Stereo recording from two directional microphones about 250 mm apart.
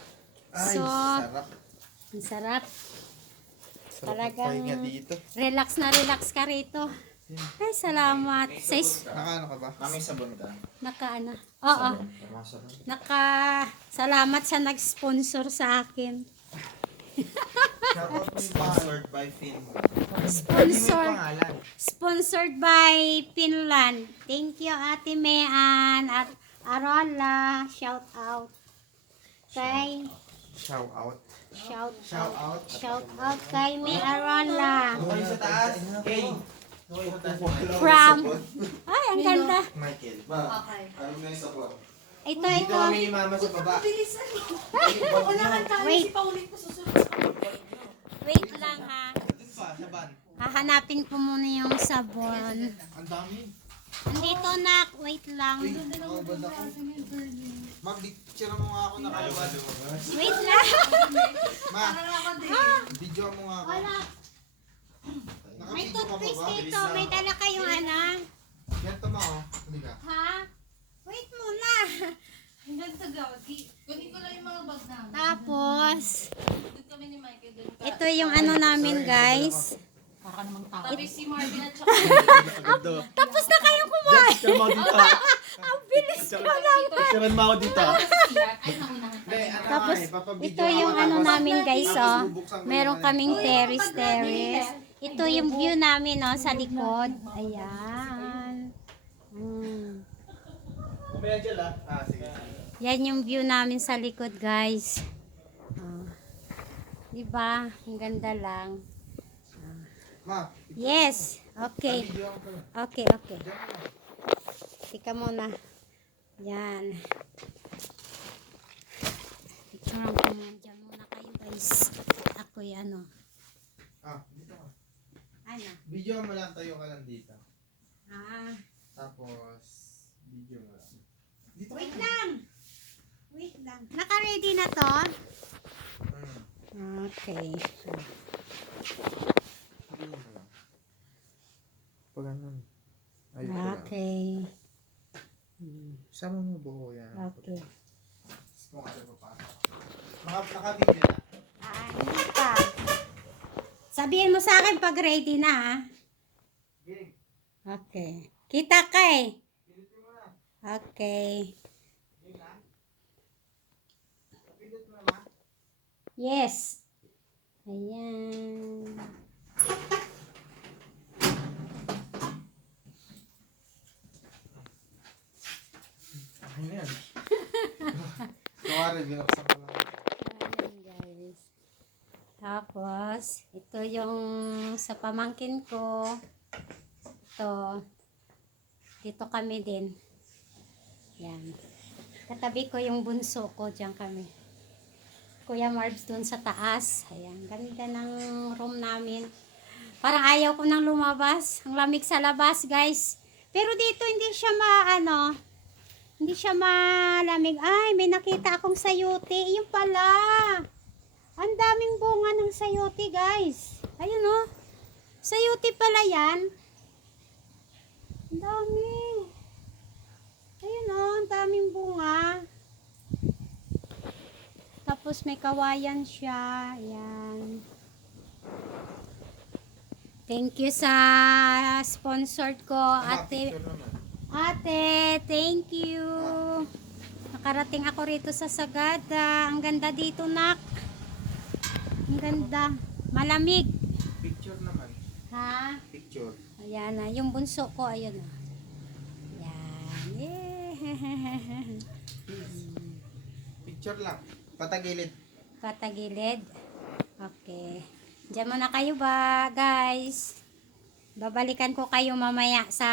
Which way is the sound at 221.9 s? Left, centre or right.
Centre.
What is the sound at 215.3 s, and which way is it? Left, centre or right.
Speech, centre.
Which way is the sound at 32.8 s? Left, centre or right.
Centre.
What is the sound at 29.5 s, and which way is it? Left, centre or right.
A child's voice, centre.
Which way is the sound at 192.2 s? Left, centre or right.
Centre.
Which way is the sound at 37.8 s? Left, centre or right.
Centre.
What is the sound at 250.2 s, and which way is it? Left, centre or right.
Speech, centre.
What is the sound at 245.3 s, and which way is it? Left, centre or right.
Speech, centre.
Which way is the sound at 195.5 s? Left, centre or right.
Centre.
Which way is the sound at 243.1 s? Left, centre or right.
Centre.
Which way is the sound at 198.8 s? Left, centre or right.
Centre.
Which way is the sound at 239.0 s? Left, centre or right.
Centre.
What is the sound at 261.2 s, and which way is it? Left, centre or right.
Speech, centre.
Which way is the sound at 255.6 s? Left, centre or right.
Centre.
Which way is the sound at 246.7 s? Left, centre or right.
Centre.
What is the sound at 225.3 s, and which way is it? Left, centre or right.
Speech, centre.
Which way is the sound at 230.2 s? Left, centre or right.
Centre.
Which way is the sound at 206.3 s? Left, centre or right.
Centre.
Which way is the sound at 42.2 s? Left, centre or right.
Centre.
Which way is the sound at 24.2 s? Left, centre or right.
Centre.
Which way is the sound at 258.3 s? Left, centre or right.
Centre.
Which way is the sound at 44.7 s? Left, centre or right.
Centre.